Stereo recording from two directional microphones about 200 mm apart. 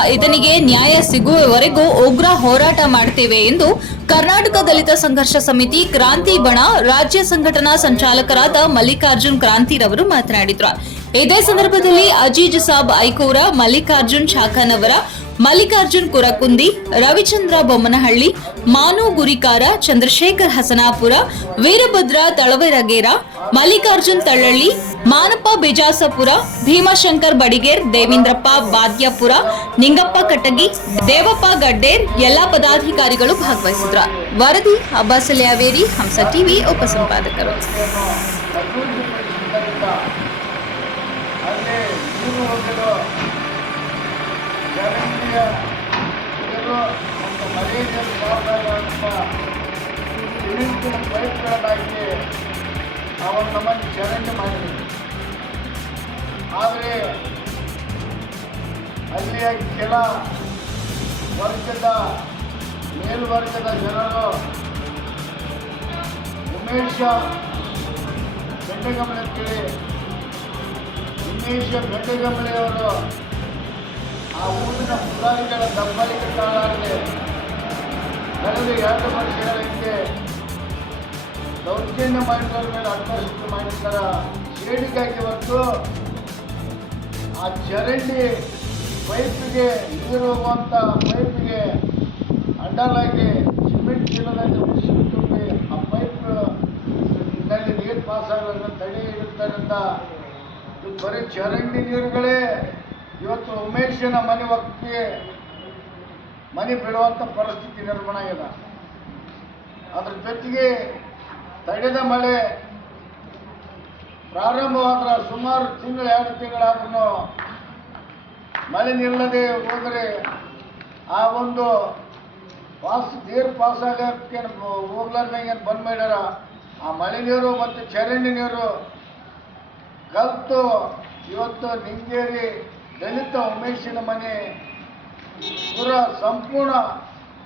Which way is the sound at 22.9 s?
30° left (ahead or behind).